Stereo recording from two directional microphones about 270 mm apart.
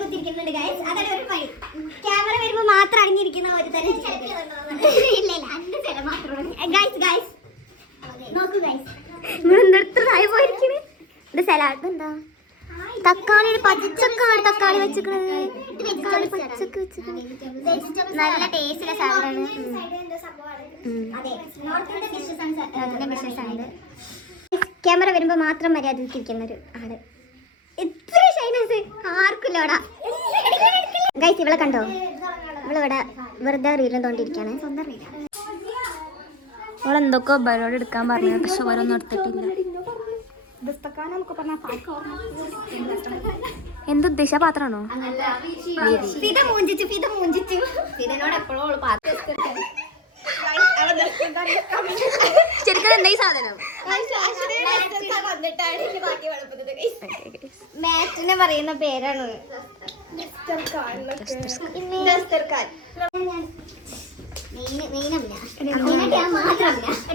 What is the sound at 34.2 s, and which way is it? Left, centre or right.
A woman's voice, centre.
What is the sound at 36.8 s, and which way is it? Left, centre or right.
A child's voice, right.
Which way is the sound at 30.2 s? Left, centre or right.
Right.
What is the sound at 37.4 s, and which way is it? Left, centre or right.
A woman's voice, centre.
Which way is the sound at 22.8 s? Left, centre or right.
Centre.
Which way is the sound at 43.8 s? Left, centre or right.
Centre.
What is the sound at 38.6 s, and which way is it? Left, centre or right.
A woman's voice, left.